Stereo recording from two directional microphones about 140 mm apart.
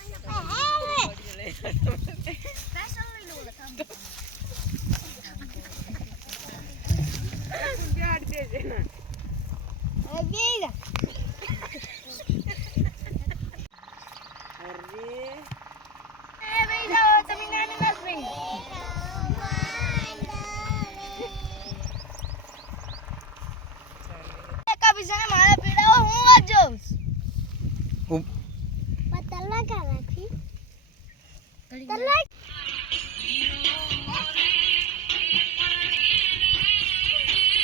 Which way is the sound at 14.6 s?
20° right (ahead or behind).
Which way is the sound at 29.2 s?
40° right (ahead or behind).